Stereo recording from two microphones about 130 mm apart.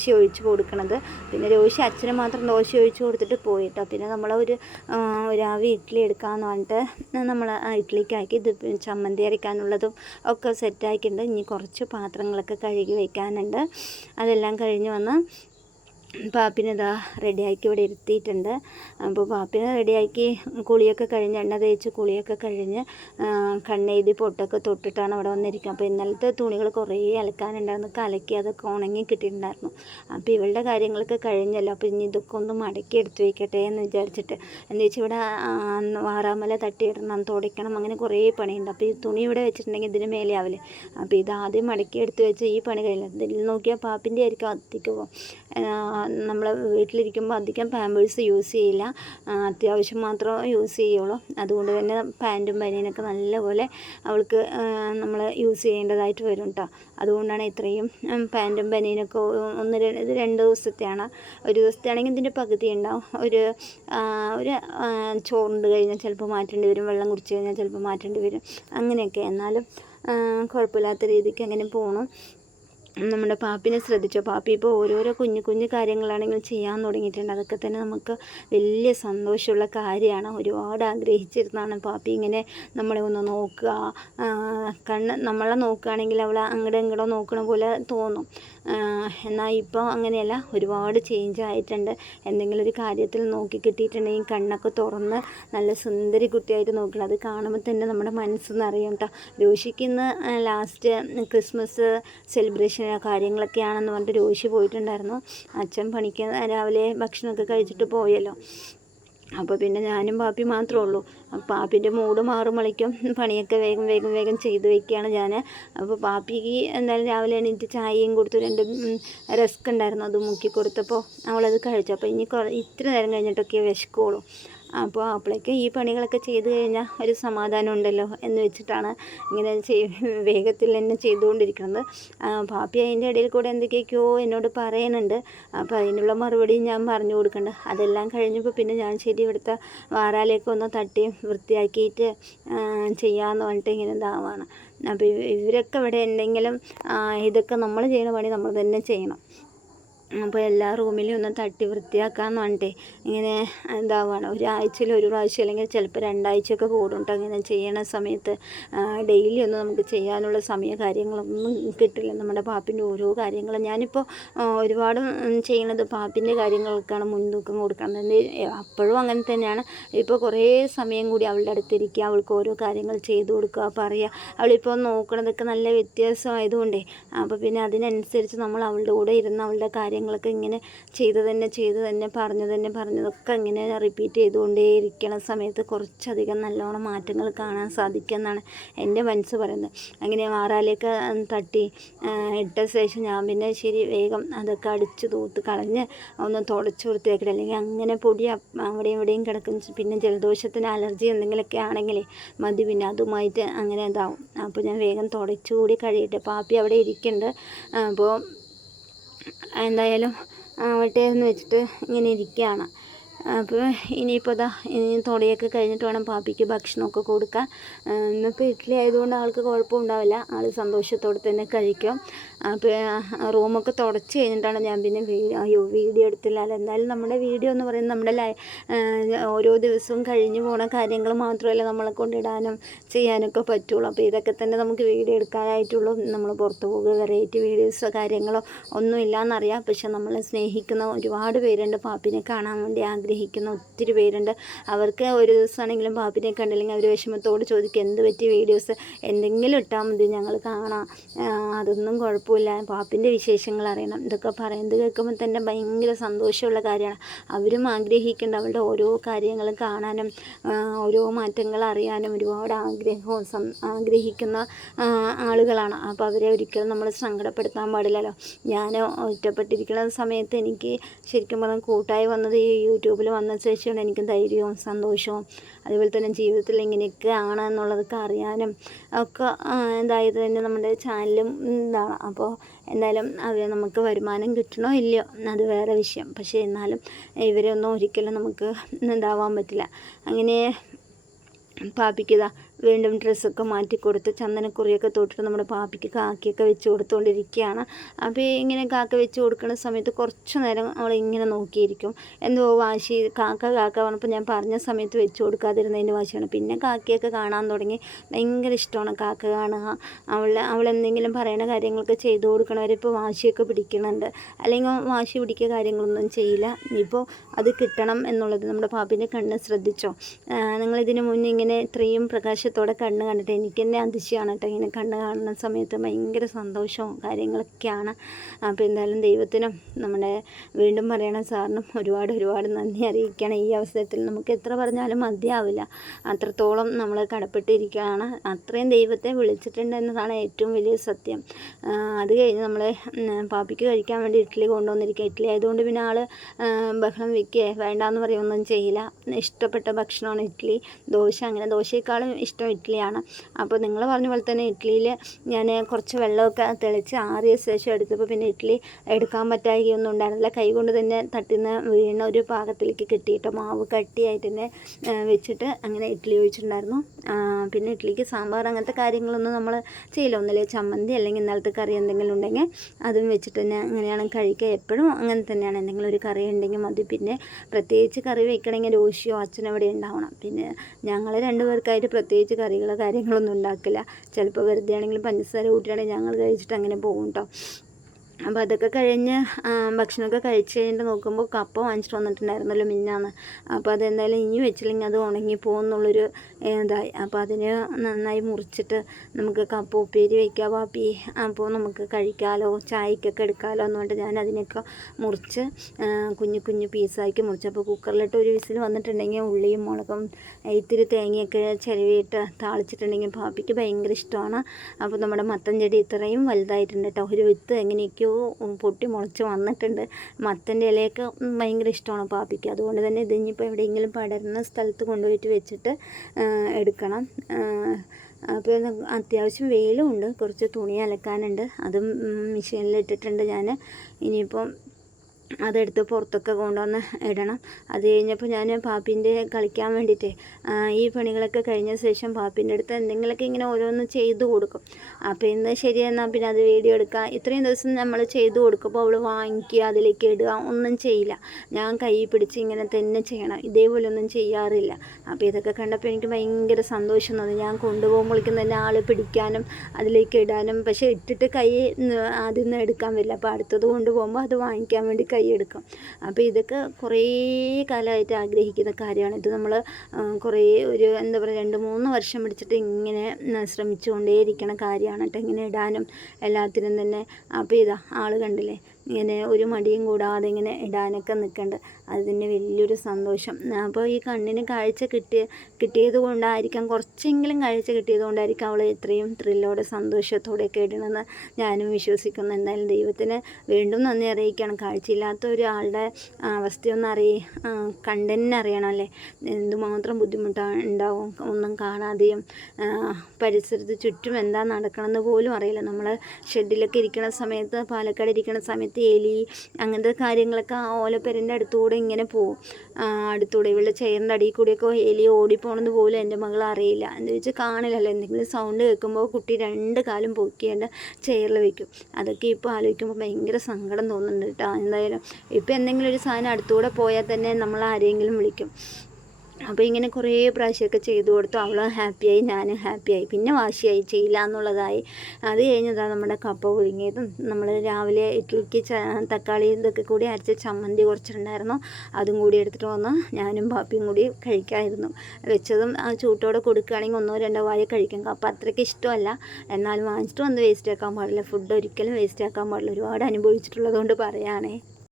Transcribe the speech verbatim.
ഒഴിച്ച് കൊടുക്കണത്. പിന്നെ രോഷി അച്ഛന് മാത്രം ദോശ ഒഴിച്ച് കൊടുത്തിട്ട് പോയിട്ടോ. പിന്നെ നമ്മളൊരു ഒരാവി ഇഡ്ഡലി എടുക്കാമെന്ന് പറഞ്ഞിട്ട് നമ്മൾ ഇഡ്ഡലിക്കാക്കി ഇത് ചമ്മന്തി അരയ്ക്കാനുള്ളതും ഒക്കെ സെറ്റാക്കിയിട്ടുണ്ട്. ഇനി കുറച്ച് പാത്രങ്ങളൊക്കെ കഴുകി വയ്ക്കാനുണ്ട്. അതെല്ലാം കഴിഞ്ഞ് വന്ന് പാപ്പിനെ ഇതാ റെഡിയാക്കി ഇവിടെ ഇരുത്തിയിട്ടുണ്ട്. അപ്പോൾ പാപ്പിനെ റെഡിയാക്കി കുളിയൊക്കെ കഴിഞ്ഞ് എണ്ണ തേച്ച് കുളിയൊക്കെ കഴിഞ്ഞ് കണ്ണെഴുതി പൊട്ടൊക്കെ തൊട്ടിട്ടാണ് അവിടെ വന്നിരിക്കുക. അപ്പോൾ ഇന്നലത്തെ തുണികൾ കുറേ അലക്കാനുണ്ടായിരുന്നു, കലക്കി അതൊക്കെ ഉണങ്ങി കിട്ടിയിട്ടുണ്ടായിരുന്നു. അപ്പോൾ ഇവളുടെ കാര്യങ്ങളൊക്കെ കഴിഞ്ഞല്ലോ. അപ്പോൾ ഇനി ഇതൊക്കെ ഒന്ന് മടക്കി എടുത്ത് വയ്ക്കട്ടെ എന്ന് വിചാരിച്ചിട്ട് എന്താ വെച്ചാൽ ഇവിടെ വാറാമല തട്ടിയിടണം, തുടയ്ക്കണം, അങ്ങനെ കുറേ പണിയുണ്ട്. അപ്പോൾ ഈ തുണി ഇവിടെ വെച്ചിട്ടുണ്ടെങ്കിൽ ഇതിന് മേലെ ആവില്ലേ. അപ്പോൾ ഇതാദ്യം മടക്കി എടുത്ത് വെച്ച് ഈ പണി കഴിഞ്ഞു. ഇതിൽ നോക്കിയാൽ പാപ്പിൻ്റെ ആയിരിക്കും അധികം പോകും. നമ്മൾ വീട്ടിലിരിക്കുമ്പോൾ അധികം പാമ്പേഴ്സ് യൂസ് ചെയ്യില്ല, അത്യാവശ്യം മാത്രം യൂസ് ചെയ്യുള്ളൂ. അതുകൊണ്ട് തന്നെ പാൻറ്റും ബനിയനൊക്കെ നല്ലപോലെ അവൾക്ക് നമ്മൾ യൂസ് ചെയ്യേണ്ടതായിട്ട് വരും കേട്ടോ. അതുകൊണ്ടാണ് ഇത്രയും പാൻറ്റും ബനിയനൊക്കെ ഒന്ന് ഇത് രണ്ട് ദിവസത്തെയാണ്. ഒരു ദിവസത്തെ ആണെങ്കിൽ ഇതിൻ്റെ പകുതി ഉണ്ടാവും. ഒരു ഒരു ചോറുണ്ട് കഴിഞ്ഞാൽ ചിലപ്പോൾ മാറ്റേണ്ടി വരും, വെള്ളം കുടിച്ച് കഴിഞ്ഞാൽ ചിലപ്പോൾ മാറ്റേണ്ടി വരും, അങ്ങനെയൊക്കെ. എന്നാലും കുഴപ്പമില്ലാത്ത രീതിക്ക് അങ്ങനെ പോകണം. നമ്മുടെ പാപ്പിനെ ശ്രദ്ധിച്ചോ. പാപ്പി ഇപ്പോൾ ഓരോരോ കുഞ്ഞു കുഞ്ഞു കാര്യങ്ങളാണെങ്കിലും ചെയ്യാൻ തുടങ്ങിയിട്ടുണ്ട്. അതൊക്കെ തന്നെ നമുക്ക് വലിയ സന്തോഷമുള്ള കാര്യമാണ്. ഒരുപാട് ആഗ്രഹിച്ചിരുന്നതാണ് പാപ്പി ഇങ്ങനെ നമ്മളെ ഒന്ന് നോക്കുക, കണ്ണ് നമ്മളെ നോക്കുകയാണെങ്കിൽ അവൾ അങ്ങോട്ട് ഇങ്ങോട്ടോ നോക്കണ പോലെ തോന്നും. എന്നാൽ ഇപ്പോൾ അങ്ങനെയല്ല, ഒരുപാട് ചേഞ്ച് ആയിട്ടുണ്ട്. എന്തെങ്കിലും ഒരു കാര്യത്തിൽ നോക്കി കിട്ടിയിട്ടുണ്ടെങ്കിൽ കണ്ണൊക്കെ തുറന്ന് നല്ല സുന്ദരി കുട്ടിയായിട്ട് നോക്കണം. അത് കാണുമ്പോൾ തന്നെ നമ്മുടെ മനസ്സ് നിറയും കേട്ടോ. രോഷിക്കിന്ന് ലാസ്റ്റ് ക്രിസ്മസ് സെലിബ്രേഷൻ കാര്യങ്ങളൊക്കെയാണെന്ന് പറഞ്ഞിട്ട് രോഷി പോയിട്ടുണ്ടായിരുന്നു. അച്ഛൻ പണിക്ക് രാവിലെ ഭക്ഷണമൊക്കെ കഴിച്ചിട്ട് പോയല്ലോ. അപ്പോൾ പിന്നെ ഞാനും പാപ്പി മാത്രമേ ഉള്ളൂ. പാപ്പിൻ്റെ മൂഡ് മാറുമ്പോഴേക്കും പണിയൊക്കെ വേഗം വേഗം വേഗം ചെയ്ത് വയ്ക്കുകയാണ് ഞാൻ. അപ്പോൾ പാപ്പിക്ക് എന്തായാലും രാവിലെ എണീറ്റ് ചായയും കൊടുത്തു, രണ്ട് റസ്ക് ഉണ്ടായിരുന്നു, അത് മുക്കി കൊടുത്തപ്പോൾ അവളത് കഴിച്ചു. അപ്പോൾ ഇനി കുറേ ഇത്ര നേരം കഴിഞ്ഞിട്ടൊക്കെ വിശക്കുള്ളൂ. അപ്പോൾ അപ്പോഴേക്ക് ഈ പണികളൊക്കെ ചെയ്ത് കഴിഞ്ഞാൽ ഒരു സമാധാനം ഉണ്ടല്ലോ എന്ന് വെച്ചിട്ടാണ് ഇങ്ങനെ ചെയ് വേഗത്തിൽ തന്നെ ചെയ്തുകൊണ്ടിരിക്കുന്നത്. പാപ്പി അതിൻ്റെ ഇടയിൽ കൂടെ എന്തൊക്കെയൊക്കെയോ എന്നോട് പറയുന്നുണ്ട്. അപ്പോൾ അതിനുള്ള മറുപടി ഞാൻ പറഞ്ഞു കൊടുക്കുന്നുണ്ട്. അതെല്ലാം കഴിഞ്ഞപ്പോൾ പിന്നെ ഞാൻ ശരി ഇവിടുത്തെ വാറാലേക്ക് ഒന്ന് തട്ടി വൃത്തിയാക്കിയിട്ട് ചെയ്യാമെന്ന് പറഞ്ഞിട്ട് ഇങ്ങനെ ഇതാവാണ്. അപ്പോൾ ഇവരൊക്കെ ഇവിടെ ഉണ്ടെങ്കിലും ഇതൊക്കെ നമ്മൾ ചെയ്യുന്ന പണി നമ്മൾ തന്നെ ചെയ്യണം. അപ്പോൾ എല്ലാ റൂമിലും ഒന്ന് തട്ടി വൃത്തിയാക്കാമെന്ന് പറഞ്ഞിട്ടേ ഇങ്ങനെ എന്താവാണ്. ഒരാഴ്ചയിൽ ഒരു പ്രാവശ്യം അല്ലെങ്കിൽ ചിലപ്പോൾ രണ്ടാഴ്ചയൊക്കെ കൂടുണ്ട് അങ്ങനെ ചെയ്യണ സമയത്ത്. ഡെയിലി ഒന്നും നമുക്ക് ചെയ്യാനുള്ള സമയ കാര്യങ്ങളൊന്നും കിട്ടില്ല. നമ്മുടെ പാപ്പിൻ്റെ ഓരോ കാര്യങ്ങളും ഞാനിപ്പോൾ ഒരുപാട് ചെയ്യണത് പാപ്പിൻ്റെ കാര്യങ്ങൾക്കാണ് മുൻതൂക്കം കൊടുക്കുന്നത്. അപ്പോഴും അങ്ങനെ തന്നെയാണ്. ഇപ്പോൾ കുറേ സമയം കൂടി അവളുടെ അടുത്തിരിക്കുക, അവൾക്ക് ഓരോ കാര്യങ്ങൾ ചെയ്തു കൊടുക്കുക, പറയുക. അവളിപ്പോൾ നോക്കണതൊക്കെ നല്ല വ്യത്യാസമായതുകൊണ്ടേ അപ്പോൾ പിന്നെ അതിനനുസരിച്ച് നമ്മൾ അവളുടെ കൂടെ ഇരുന്ന് അവളുടെ കാര്യങ്ങൾ ങ്ങളൊക്കെ ഇങ്ങനെ ചെയ്ത് തന്നെ ചെയ്ത് തന്നെ പറഞ്ഞു തന്നെ പറഞ്ഞതൊക്കെ ഇങ്ങനെ റിപ്പീറ്റ് ചെയ്തുകൊണ്ടേ ഇരിക്കണ സമയത്ത് കുറച്ചധികം നല്ലോണം മാറ്റങ്ങൾ കാണാൻ സാധിക്കുമെന്നാണ് എൻ്റെ മനസ്സ് പറയുന്നത്. അങ്ങനെ വാറാലേക്ക് തട്ടി ഇട്ട ശേഷം ഞാൻ പിന്നെ ശരി വേഗം അതൊക്കെ അടിച്ച് തൂത്ത് കളഞ്ഞ് ഒന്ന് തുടച്ച് വൃത്തിയാക്കിയിട്ട്, അല്ലെങ്കിൽ അങ്ങനെ പൊടി അവിടെയും ഇവിടെയും കിടക്കും. പിന്നെ ജലദോഷത്തിന് അലർജി എന്തെങ്കിലുമൊക്കെ ആണെങ്കിൽ മതി, പിന്നെ അതുമായിട്ട് അങ്ങനെ ഇതാവും. അപ്പോൾ ഞാൻ വേഗം തുടച്ചുകൂടി കഴിയട്ടെ. പാപ്പി അവിടെ ഇരിക്കുന്നുണ്ട്. അപ്പോൾ എന്തായാലും ആവട്ടെ എന്ന് വെച്ചിട്ട് ഇങ്ങനെ ഇരിക്കുകയാണ്. അപ്പോൾ ഇനിയിപ്പോൾ ഇതാ ഇനി തുടയൊക്കെ കഴിഞ്ഞിട്ട് വേണം പാപ്പിക്ക് ഭക്ഷണമൊക്കെ കൊടുക്കാൻ. ഇന്നിപ്പോൾ ഇഡ്ഡലി ആയതുകൊണ്ട് ആൾക്ക് കുഴപ്പമുണ്ടാവില്ല, ആൾ സന്തോഷത്തോടെ തന്നെ കഴിക്കും. അപ്പോൾ റൂമൊക്കെ തുടച്ച് കഴിഞ്ഞിട്ടാണ് ഞാൻ പിന്നെ അയ്യോ വീഡിയോ എടുത്തില്ല. എന്തായാലും നമ്മുടെ വീഡിയോ എന്ന് പറയുന്നത് നമ്മുടെ ലൈ ഓരോ ദിവസവും കഴിഞ്ഞു പോണ കാര്യങ്ങൾ മാത്രമല്ല നമ്മളെ കൊണ്ടിടാനും ചെയ്യാനൊക്കെ പറ്റുള്ളൂ. അപ്പോൾ ഇതൊക്കെ തന്നെ നമുക്ക് വീഡിയോ എടുക്കാനായിട്ടുള്ളൂ. നമ്മൾ പുറത്ത് പോകുക വെറൈറ്റി വീഡിയോസോ കാര്യങ്ങളോ ഒന്നും ഇല്ലയെന്നറിയാം. പക്ഷെ നമ്മളെ സ്നേഹിക്കുന്ന ഒരുപാട് പേരുണ്ട്, പാപ്പിനെ കാണാൻ വേണ്ടി ആഗ്രഹിക്കുന്ന ഒത്തിരി പേരുണ്ട്. അവർക്ക് ഒരു ദിവസമാണെങ്കിലും പാപ്പിനെ കണ്ടില്ലെങ്കിൽ അവർ വിഷമത്തോട് ചോദിക്കും എന്ത് പറ്റിയ വീഡിയോസ് എന്തെങ്കിലും ഇട്ടാൽ മതി, ഞങ്ങൾ കാണാം, അതൊന്നും കുഴപ്പമില്ല, പാപ്പിൻ്റെ വിശേഷങ്ങൾ അറിയണം. ഇതൊക്കെ പറയുന്നത് കേൾക്കുമ്പോൾ തന്നെ ഭയങ്കര സന്തോഷമുള്ള കാര്യമാണ്. അവരും ആഗ്രഹിക്കേണ്ട അവരുടെ ഓരോ കാര്യങ്ങളും കാണാനും ഓരോ മാറ്റങ്ങൾ അറിയാനും ഒരുപാട് ആഗ്രഹവും ആഗ്രഹിക്കുന്ന ആളുകളാണ്. അപ്പോൾ അവരെ ഒരിക്കലും നമ്മൾ സങ്കടപ്പെടുത്താൻ പാടില്ലല്ലോ. ഞാൻ ഒറ്റപ്പെട്ടിരിക്കുന്ന സമയത്ത് എനിക്ക് ശരിക്കും പറഞ്ഞാൽ കൂട്ടായി വന്നത് ഈ യൂട്യൂബിൽ വന്ന ശേഷമാണ് എനിക്ക് ധൈര്യവും സന്തോഷവും അതുപോലെ തന്നെ ജീവിതത്തിൽ എങ്ങനെയൊക്കെ ആണ് എന്നുള്ളതൊക്കെ അറിയാനും ഒക്കെ എന്തായത് തന്നെ നമ്മുടെ ചാനലും ഇതാണ്. അപ്പോൾ എന്തായാലും അവർ നമുക്ക് വരുമാനം കിട്ടണോ ഇല്ലയോ അത് വേറെ വിഷയം. പക്ഷേ എന്നാലും ഇവരൊന്നും ഒരിക്കലും നമുക്ക് ഇതാവാൻ പറ്റില്ല. അങ്ങനെ പാപ്പിക്ക് ഇതാ വീണ്ടും ഡ്രസ്സൊക്കെ മാറ്റി കൊടുത്ത് ചന്ദനക്കുറിയൊക്കെ തൊട്ടിട്ട് നമ്മുടെ പാപ്പിക്ക് കാക്കയൊക്കെ വെച്ച് കൊടുത്തുകൊണ്ടിരിക്കുകയാണ്. അപ്പോൾ ഇങ്ങനെ കാക്ക വെച്ച് കൊടുക്കുന്ന സമയത്ത് കുറച്ച് നേരം അവൾ ഇങ്ങനെ നോക്കിയിരിക്കും. എന്തോ വാശി, കാക്ക കാക്ക പറഞ്ഞപ്പോൾ ഞാൻ പറഞ്ഞ സമയത്ത് വെച്ച് കൊടുക്കാതിരുന്നതിൻ്റെ വാശിയാണ്. പിന്നെ കാക്കയൊക്കെ കാണാൻ തുടങ്ങി. ഭയങ്കര ഇഷ്ടമാണ് കാക്ക കാണുക. അവൾ അവൾ എന്തെങ്കിലും പറയുന്ന കാര്യങ്ങളൊക്കെ ചെയ്തു കൊടുക്കണവരിപ്പോൾ വാശിയൊക്കെ പിടിക്കുന്നുണ്ട്. അല്ലെങ്കിൽ വാശി പിടിക്കുക കാര്യങ്ങളൊന്നും ചെയ്യില്ല. ഇപ്പോൾ അത് കിട്ടണം എന്നുള്ളത് നമ്മുടെ പാപ്പിൻ്റെ കണ്ണ് ശ്രദ്ധിച്ചോ? നിങ്ങളിതിന് മുന്നേ ഇങ്ങനെ ഇത്രയും പ്രകാശത്തോടെ കണ്ണ് കണ്ടിട്ട് എനിക്ക് തന്നെ അതിശയമാണ് കേട്ടോ. ഇങ്ങനെ കണ്ണ് കാണുന്ന സമയത്ത് ഭയങ്കര സന്തോഷവും കാര്യങ്ങളൊക്കെയാണ്. അപ്പോൾ എന്തായാലും ദൈവത്തിനും നമ്മുടെ വീണ്ടും പറയണ സാറിനും ഒരുപാട് ഒരുപാട് നന്ദി അറിയിക്കുകയാണ്. ഈ അവസരത്തിൽ നമുക്ക് എത്ര പറഞ്ഞാലും മതിയാവില്ല. അത്രത്തോളം നമ്മൾ കടപ്പെട്ടിരിക്കുകയാണ്. അത്രയും ദൈവത്തെ വിളിച്ചിട്ടുണ്ട് എന്നതാണ് ഏറ്റവും വലിയ സത്യം. അത് കഴിഞ്ഞ് നമ്മൾ പാപ്പിക്ക് കഴിക്കാൻ വേണ്ടി ഇഡ്ഡലി കൊണ്ടുവന്നിരിക്കുക. ഇഡ്ഡലി ആയതുകൊണ്ട് പിന്നെ ആൾ ബഹളം വെക്കുക വേണ്ടാന്ന് പറയുകയൊന്നും ചെയ്യില്ല. ഇഷ്ടപ്പെട്ട ഭക്ഷണമാണ് ഇഡ്ഡലി. ദോശ, അങ്ങനെ ദോശയെക്കാളും ഇഷ്ടം ഇഡ്ഡലിയാണ്. അപ്പോൾ നിങ്ങൾ പറഞ്ഞ പോലെ തന്നെ ഇഡ്ഡലിയിൽ ഞാൻ കുറച്ച് വെള്ളമൊക്കെ തെളിച്ച് ആറിയ ശേഷം എടുത്തപ്പോൾ പിന്നെ ഇഡ്ഡലി എടുക്കാൻ പറ്റായികയൊന്നും ഉണ്ടായിരുന്നില്ല. കൈ കൊണ്ട് തന്നെ തട്ടിന്ന് വീണ ഒരു പാകത്തിലേക്ക് കിട്ടിയിട്ട് മാവ് കട്ടിയായിട്ട് തന്നെ വെച്ചിട്ട് അങ്ങനെ ഇഡ്ഡലി ഒഴിച്ചിട്ടുണ്ടായിരുന്നു. പിന്നെ ഇഡ്ഡലിക്ക് സാമ്പാർ അങ്ങനത്തെ കാര്യങ്ങളൊന്നും നമ്മൾ ചെയ്യില്ല. ഒന്നില്ലേ ചമ്മന്തി അല്ലെങ്കിൽ ഇന്നലത്തെ കറി എന്തെങ്കിലും ഉണ്ടെങ്കിൽ അതും വെച്ചിട്ട് തന്നെ അങ്ങനെയാണ് കഴിക്കുക. എപ്പോഴും അങ്ങനെ തന്നെയാണ്. എന്തെങ്കിലും ഒരു കറി ഉണ്ടെങ്കിൽ മതി. പിന്നെ പ്രത്യേകിച്ച് കറി വയ്ക്കണമെങ്കിൽ രോഷിയോ അച്ഛനോ ഇവിടെ ഉണ്ടാവണം. പിന്നെ ഞങ്ങൾ രണ്ടുപേർക്കായിട്ട് പ്രത്യേകിച്ച് കറികളോ കാര്യങ്ങളൊന്നും ഉണ്ടാക്കില്ല. ചിലപ്പോൾ വെറുതെ ആണെങ്കിലും പഞ്ചസാര കൂട്ടിയാണെങ്കിൽ ഞങ്ങൾ കഴിച്ചിട്ട് അങ്ങനെ പോകും കേട്ടോ. അപ്പോൾ അതൊക്കെ കഴിഞ്ഞ് ഭക്ഷണമൊക്കെ കഴിച്ച് കഴിഞ്ഞിട്ട് നോക്കുമ്പോൾ കപ്പ വാങ്ങിച്ചിട്ട് വന്നിട്ടുണ്ടായിരുന്നല്ലോ മിന്നാന്ന്. അപ്പോൾ അതെന്തായാലും ഇനി വെച്ചില്ലെങ്കിൽ അത് ഉണങ്ങി പോകുമെന്നുള്ളൊരു ഇതായി. അപ്പോൾ അതിന് നന്നായി മുറിച്ചിട്ട് നമുക്ക് കപ്പ ഉപ്പേരി വയ്ക്കാം പാപ്പി, അപ്പോൾ നമുക്ക് കഴിക്കാമല്ലോ, ചായക്കൊക്കെ എടുക്കാമല്ലോ എന്ന് പറഞ്ഞിട്ട് ഞാൻ അതിനൊക്കെ മുറിച്ച് കുഞ്ഞു കുഞ്ഞു പീസാക്കി മുറിച്ച്. അപ്പോൾ കുക്കറിലിട്ട് ഒരു വിസിൽ വന്നിട്ടുണ്ടെങ്കിൽ ഉള്ളിയും മുളകും ഇത്തിരി തേങ്ങയൊക്കെ ചിരവിയിട്ട് താളിച്ചിട്ടുണ്ടെങ്കിൽ പാപ്പിക്ക് ഭയങ്കര ഇഷ്ടമാണ്. അപ്പോൾ നമ്മുടെ മത്തൻ ചെടി ഇത്രയും വലുതായിട്ടുണ്ട് കേട്ടോ. ഒരു വിത്ത് എങ്ങനെയൊക്കെയോ പൊട്ടി മുളച്ച് വന്നിട്ടുണ്ട്. മത്തൻ്റെ ഇലയൊക്കെ ഭയങ്കര ഇഷ്ടമാണ് പാപ്പിക്ക്. അതുകൊണ്ട് തന്നെ ഇത് ഇനിയിപ്പോൾ എവിടെയെങ്കിലും പടരുന്ന സ്ഥലത്ത് കൊണ്ടുപോയിട്ട് വെച്ചിട്ട് എടുക്കണം. അപ്പോൾ അത്യാവശ്യം വെയിലും ഉണ്ട്. കുറച്ച് തുണി അലക്കാനുണ്ട്. അതും മെഷീനിൽ ഇട്ടിട്ടുണ്ട് ഞാൻ. ഇനിയിപ്പം അതെടുത്ത് പുറത്തൊക്കെ കൊണ്ടുവന്ന് ഇടണം. അത് കഴിഞ്ഞപ്പോൾ ഞാൻ പാപ്പിൻ്റെ കളിക്കാൻ വേണ്ടിയിട്ട് ഈ പണികളൊക്കെ കഴിഞ്ഞ ശേഷം പാപ്പിൻ്റെ അടുത്ത് എന്തെങ്കിലുമൊക്കെ ഇങ്ങനെ ഓരോന്ന് ചെയ്തു കൊടുക്കും. അപ്പോൾ ഇന്ന് ശരിയെന്നാൽ പിന്നെ അത് വീഡിയോ എടുക്കുക. ഇത്രയും ദിവസം നമ്മൾ ചെയ്തു കൊടുക്കുമ്പോൾ അവൾ വാങ്ങിക്കുക, അതിലേക്ക് ഇടുക ഒന്നും ചെയ്യില്ല. ഞാൻ കൈ പിടിച്ച് ഇങ്ങനെ തന്നെ ചെയ്യണം. ഇതേപോലെ ഒന്നും ചെയ്യാറില്ല. അപ്പോൾ ഇതൊക്കെ കണ്ടപ്പോൾ എനിക്ക് ഭയങ്കര സന്തോഷം തോന്നി. ഞാൻ കൊണ്ടുപോകുമ്പോഴേക്കും തന്നെ ആൾ പിടിക്കാനും അതിലേക്ക് ഇടാനും, പക്ഷേ ഇട്ടിട്ട് കൈ അതിൽ നിന്ന് എടുക്കാൻ വരില്ല. അപ്പോൾ അടുത്തത് കൊണ്ടുപോകുമ്പോൾ അത് വാങ്ങിക്കാൻ വേണ്ടി കൈ എടുക്കും. അപ്പോൾ ഇതൊക്കെ കുറേ കാലമായിട്ട് ആഗ്രഹിക്കുന്ന കാര്യമാണ്. ഇത് നമ്മൾ കുറേ ഒരു എന്താ പറയുക രണ്ട് മൂന്ന് വർഷം പിടിച്ചിട്ട് ഇങ്ങനെ ശ്രമിച്ചുകൊണ്ടേയിരിക്കണ കാര്യമാണ് കേട്ടോ, ഇങ്ങനെ ഇടാനും എല്ലാത്തിനും തന്നെ. അപ്പോൾ ഇതാ ആൾ കണ്ടില്ലേ ഇങ്ങനെ ഒരു മടിയും കൂടാതെ ഇങ്ങനെ ഇടാനൊക്കെ നിൽക്കുന്നുണ്ട്. അതിന് വലിയൊരു സന്തോഷം. അപ്പോൾ ഈ കണ്ണിന് കാഴ്ച കിട്ടിയ കിട്ടിയത് കൊണ്ടായിരിക്കാം, കുറച്ചെങ്കിലും കാഴ്ച കിട്ടിയത് കൊണ്ടായിരിക്കും അവൾ ഇത്രയും ത്രില്ലോടെ സന്തോഷത്തോടെയൊക്കെ ഇടണമെന്ന് ഞാനും വിശ്വസിക്കുന്നു. എന്തായാലും ദൈവത്തിന് വീണ്ടും നന്ദി അറിയിക്കുകയാണ്. കാഴ്ചയില്ലാത്ത ഒരാളുടെ അവസ്ഥയൊന്നും അറിയ കണ്ടന്നെ അറിയണമല്ലേ, എന്തുമാത്രം ബുദ്ധിമുട്ടാണ് ഉണ്ടാവും. ഒന്നും കാണാതെയും പരിസരത്ത് ചുറ്റും എന്താ നടക്കണമെന്ന് പോലും അറിയില്ല. നമ്മൾ ഷെഡിലൊക്കെ ഇരിക്കുന്ന സമയത്ത്, പാലക്കാട് ഇരിക്കുന്ന സമയത്ത് എലി അങ്ങനത്തെ കാര്യങ്ങളൊക്കെ ആ ഓലപ്പെരൻ്റെ അടുത്തുകൂടെ ഇങ്ങനെ പോവും. അടുത്തൂടെ ഇവളുടെ ചെയറിൻ്റെ അടിയിൽ കൂടെയൊക്കെ എലി ഓടിപ്പോണെന്ന് പോലും എൻ്റെ മകൾ അറിയില്ല. എന്താ വെച്ചാൽ കാണില്ലല്ലോ. എന്തെങ്കിലും സൗണ്ട് കേൾക്കുമ്പോൾ കുട്ടി രണ്ട് കാലും പൊക്കിയേണ്ട ചെയറിൽ വയ്ക്കും. അതൊക്കെ ഇപ്പോൾ ആലോചിക്കുമ്പോൾ ഭയങ്കര സങ്കടം തോന്നുന്നുണ്ട് കേട്ടോ. എന്തായാലും ഇപ്പോൾ എന്തെങ്കിലും ഒരു സാധനം അടുത്തൂടെ പോയാൽ തന്നെ നമ്മൾ ആരെങ്കിലും വിളിക്കും. അപ്പോൾ ഇങ്ങനെ കുറേ പ്രാവശ്യമൊക്കെ ചെയ്തു കൊടുത്തു. അവൾ ഹാപ്പിയായി, ഞാനും ഹാപ്പിയായി. പിന്നെ വാശിയായി, ചെയ്യില്ല എന്നുള്ളതായി. അത് കഴിഞ്ഞതാണ് നമ്മുടെ കപ്പ പുഴുങ്ങിയതും നമ്മൾ രാവിലെ ഇഡ്ഡലിക്ക് തക്കാളി ഇതൊക്കെ കൂടി അരച്ച ചമ്മന്തി കുറച്ചിട്ടുണ്ടായിരുന്നു. അതും കൂടി എടുത്തിട്ട് വന്ന് ഞാനും പാപ്പിയും കൂടി കഴിക്കാമായിരുന്നു. വെച്ചതും ആ ചൂട്ടോടെ കൊടുക്കുകയാണെങ്കിൽ ഒന്നോ രണ്ടോ വായ കഴിക്കും. കപ്പ അത്രയ്ക്ക് ഇഷ്ടമല്ല, എന്നാലും വാങ്ങിച്ചിട്ട് വന്ന് വേസ്റ്റ് ആക്കാൻ പാടില്ല. ഫുഡ് ഒരിക്കലും വേസ്റ്റ് ആക്കാൻ പാടില്ല. ഒരുപാട് അനുഭവിച്ചിട്ടുള്ളത് കൊണ്ട് പറയുകയാണേ.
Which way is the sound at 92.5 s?
10° right (ahead or behind).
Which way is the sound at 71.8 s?
10° right (ahead or behind).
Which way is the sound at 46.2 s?
10° right (ahead or behind).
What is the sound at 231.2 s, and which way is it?
A woman's voice, 10° right (ahead or behind).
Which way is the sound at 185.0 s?
10° right (ahead or behind).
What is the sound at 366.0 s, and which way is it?
Speech, 40° right (ahead or behind).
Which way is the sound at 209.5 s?
10° right (ahead or behind).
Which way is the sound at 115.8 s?
15° right (ahead or behind).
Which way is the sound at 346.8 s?
10° right (ahead or behind).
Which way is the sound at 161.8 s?
15° right (ahead or behind).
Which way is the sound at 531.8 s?
10° right (ahead or behind).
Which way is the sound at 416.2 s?
15° right (ahead or behind).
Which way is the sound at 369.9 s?
15° right (ahead or behind).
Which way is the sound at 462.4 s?
15° right (ahead or behind).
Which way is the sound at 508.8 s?
5° right (ahead or behind).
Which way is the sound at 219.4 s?
15° right (ahead or behind).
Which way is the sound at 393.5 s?
15° right (ahead or behind).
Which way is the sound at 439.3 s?
20° right (ahead or behind).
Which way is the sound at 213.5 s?
5° right (ahead or behind).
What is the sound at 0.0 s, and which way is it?
Speech, 15° right (ahead or behind).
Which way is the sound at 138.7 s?
10° right (ahead or behind).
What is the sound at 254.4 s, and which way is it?
Speech, 10° right (ahead or behind).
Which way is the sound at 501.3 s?
Centre (ahead or behind).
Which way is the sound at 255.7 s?
5° right (ahead or behind).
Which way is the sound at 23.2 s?
15° right (ahead or behind).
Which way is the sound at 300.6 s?
10° right (ahead or behind).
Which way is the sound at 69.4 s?
20° right (ahead or behind).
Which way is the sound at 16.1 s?
Centre (ahead or behind).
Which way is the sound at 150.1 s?
5° right (ahead or behind).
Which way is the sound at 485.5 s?
10° right (ahead or behind).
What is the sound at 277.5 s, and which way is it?
Speech, 10° right (ahead or behind).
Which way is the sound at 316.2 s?
30° right (ahead or behind).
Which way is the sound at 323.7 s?
5° right (ahead or behind).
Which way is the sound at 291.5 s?
5° right (ahead or behind).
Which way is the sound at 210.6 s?
20° right (ahead or behind).